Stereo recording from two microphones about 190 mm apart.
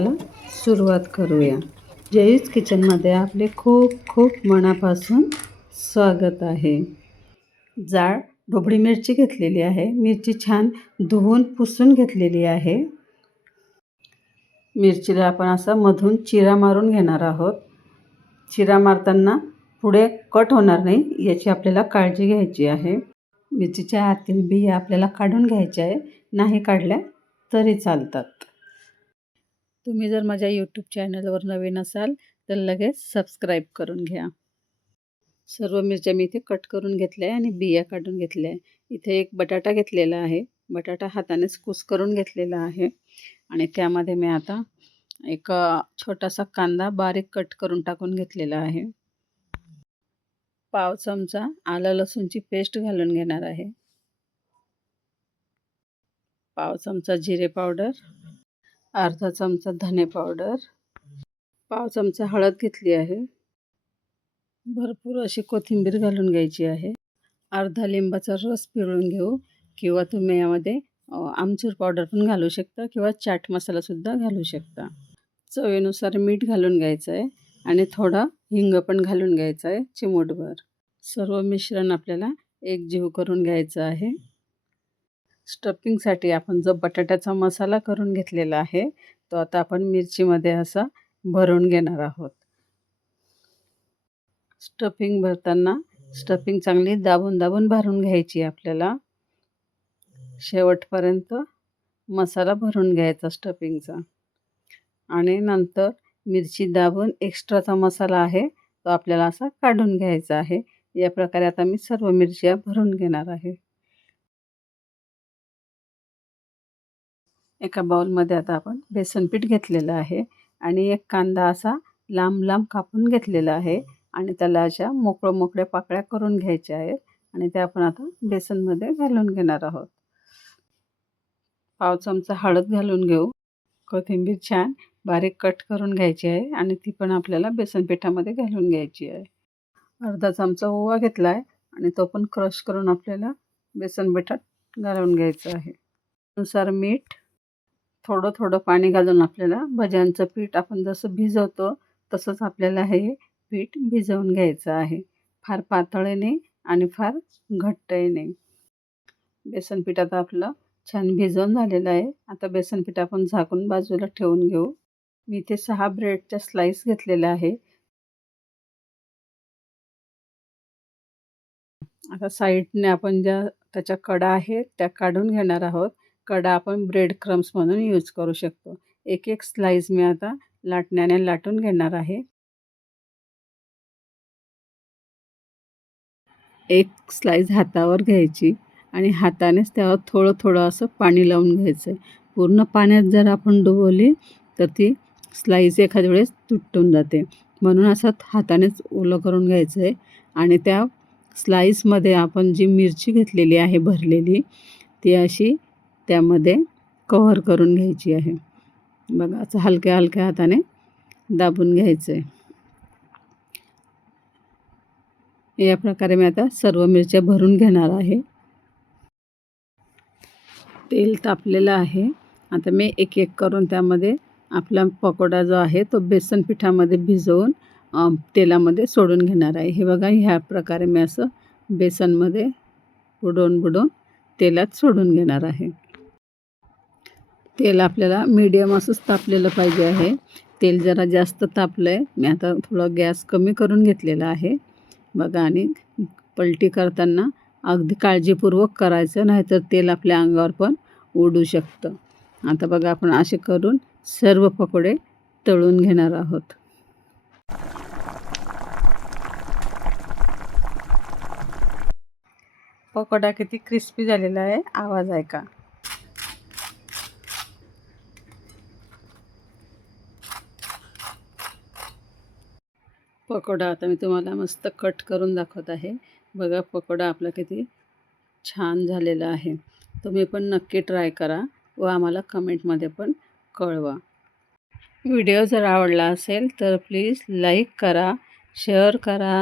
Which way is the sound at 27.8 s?
5° left (ahead or behind).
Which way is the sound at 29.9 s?
5° right (ahead or behind).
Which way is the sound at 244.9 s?
5° right (ahead or behind).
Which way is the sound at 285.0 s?
Centre (ahead or behind).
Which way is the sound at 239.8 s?
10° right (ahead or behind).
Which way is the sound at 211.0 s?
5° left (ahead or behind).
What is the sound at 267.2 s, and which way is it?
Single-lens reflex camera, 10° right (ahead or behind).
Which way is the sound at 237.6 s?
5° right (ahead or behind).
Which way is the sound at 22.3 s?
5° left (ahead or behind).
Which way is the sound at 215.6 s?
10° left (ahead or behind).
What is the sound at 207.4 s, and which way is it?
Speech, 35° left (ahead or behind).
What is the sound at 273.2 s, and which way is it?
Speech, 5° right (ahead or behind).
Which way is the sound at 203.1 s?
5° left (ahead or behind).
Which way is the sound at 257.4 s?
Centre (ahead or behind).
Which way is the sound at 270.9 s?
15° right (ahead or behind).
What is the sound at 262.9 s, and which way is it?
Speech, 10° left (ahead or behind).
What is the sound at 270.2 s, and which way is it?
Single-lens reflex camera, 20° right (ahead or behind).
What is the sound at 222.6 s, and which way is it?
Speech, 5° right (ahead or behind).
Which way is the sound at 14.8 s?
Centre (ahead or behind).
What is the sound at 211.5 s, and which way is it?
Speech, 40° left (ahead or behind).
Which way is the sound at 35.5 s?
5° right (ahead or behind).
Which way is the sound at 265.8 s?
10° right (ahead or behind).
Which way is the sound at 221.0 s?
5° right (ahead or behind).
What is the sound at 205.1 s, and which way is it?
Speech, 5° left (ahead or behind).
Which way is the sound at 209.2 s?
5° left (ahead or behind).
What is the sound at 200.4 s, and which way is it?
Speech, 5° left (ahead or behind).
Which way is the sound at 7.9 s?
5° left (ahead or behind).